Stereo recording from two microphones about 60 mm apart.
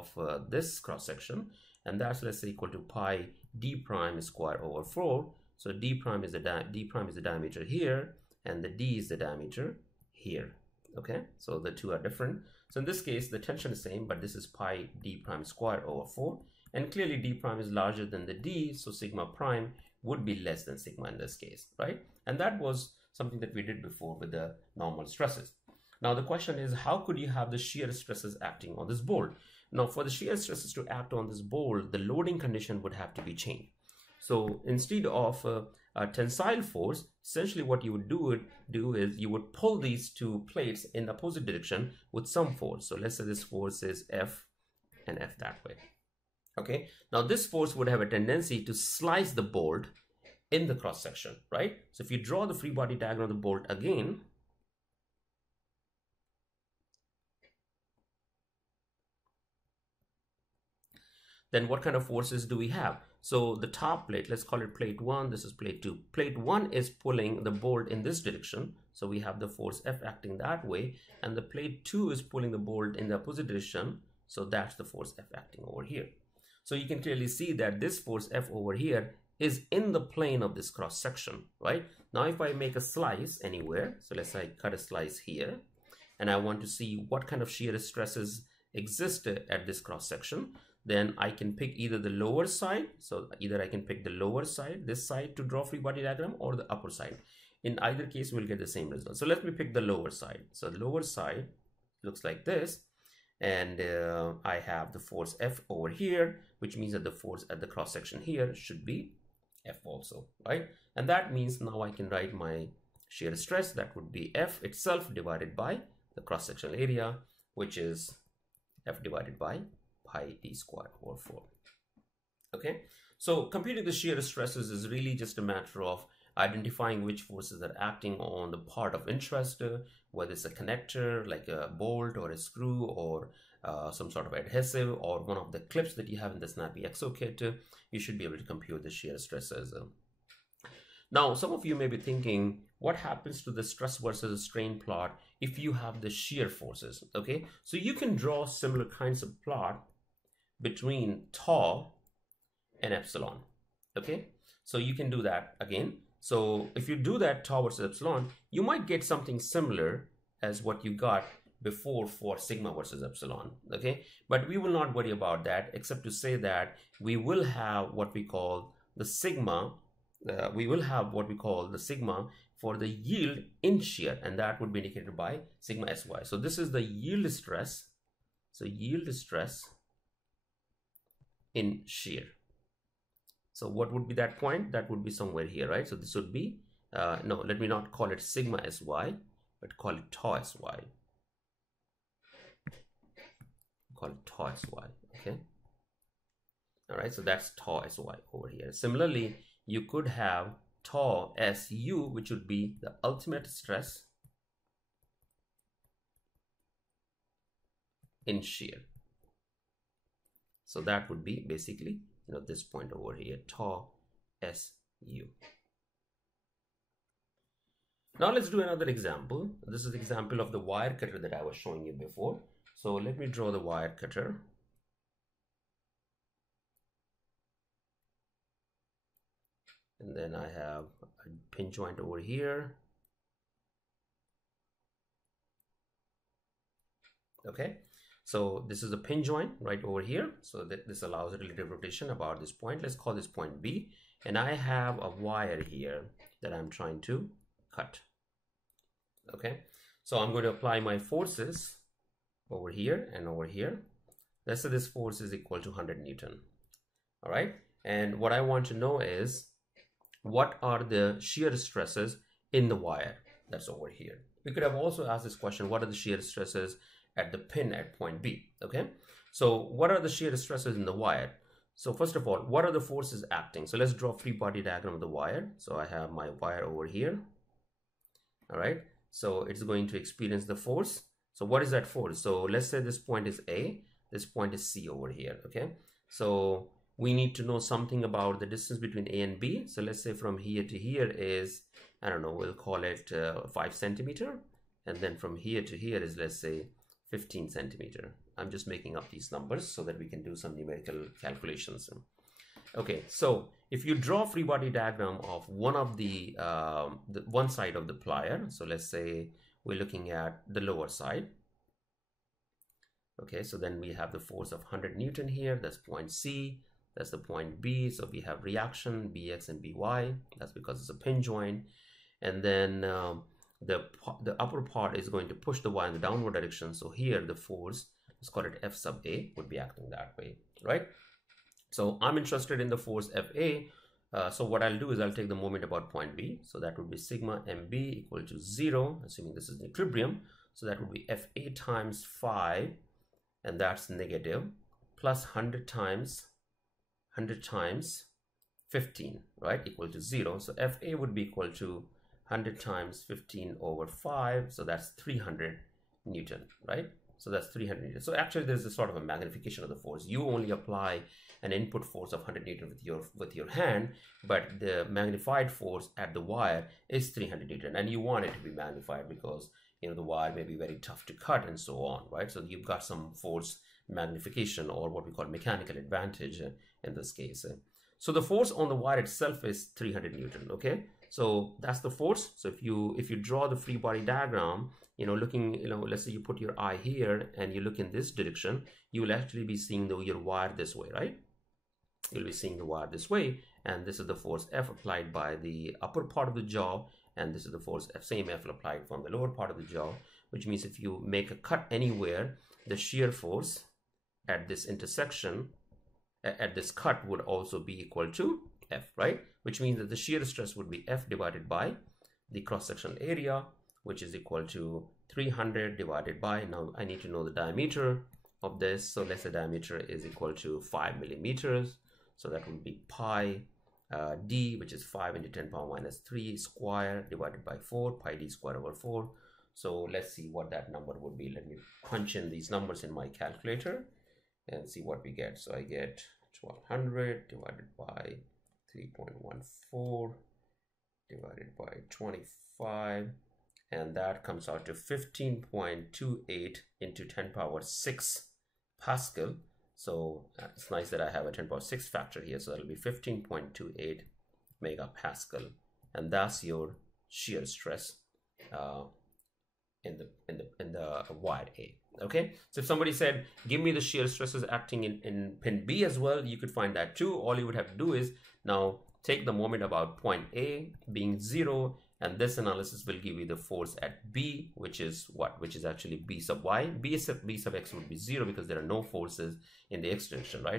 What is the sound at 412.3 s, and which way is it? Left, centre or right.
Speech, centre.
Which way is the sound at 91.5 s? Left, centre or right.
Centre.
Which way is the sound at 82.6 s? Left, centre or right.
Right.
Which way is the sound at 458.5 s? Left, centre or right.
Centre.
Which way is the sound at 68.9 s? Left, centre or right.
Centre.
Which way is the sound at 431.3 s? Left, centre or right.
Centre.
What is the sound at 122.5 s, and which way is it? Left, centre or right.
Speech, centre.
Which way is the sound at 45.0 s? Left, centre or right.
Centre.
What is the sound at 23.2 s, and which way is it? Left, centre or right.
Speech, centre.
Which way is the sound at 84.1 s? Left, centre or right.
Centre.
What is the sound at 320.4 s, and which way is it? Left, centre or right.
Speech, centre.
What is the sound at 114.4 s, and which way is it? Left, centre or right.
Speech, centre.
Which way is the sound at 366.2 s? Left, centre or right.
Centre.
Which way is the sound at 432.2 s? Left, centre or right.
Centre.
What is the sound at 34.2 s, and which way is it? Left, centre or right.
Speech, right.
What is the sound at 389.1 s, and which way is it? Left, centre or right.
Speech, centre.